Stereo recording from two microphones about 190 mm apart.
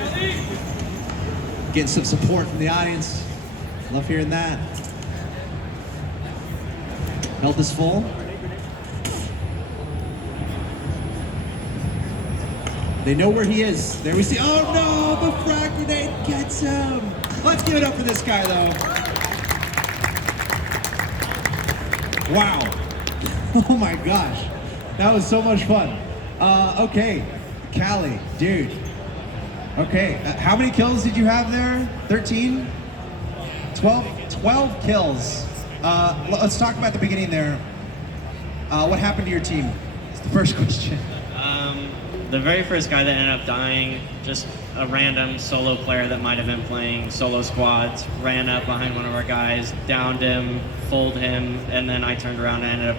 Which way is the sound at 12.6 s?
55° right (ahead or behind).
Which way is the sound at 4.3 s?
55° right (ahead or behind).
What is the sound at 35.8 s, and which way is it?
Speech, 65° right (ahead or behind).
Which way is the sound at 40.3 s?
75° right (ahead or behind).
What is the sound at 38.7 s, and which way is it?
Speech, 70° right (ahead or behind).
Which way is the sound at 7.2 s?
55° right (ahead or behind).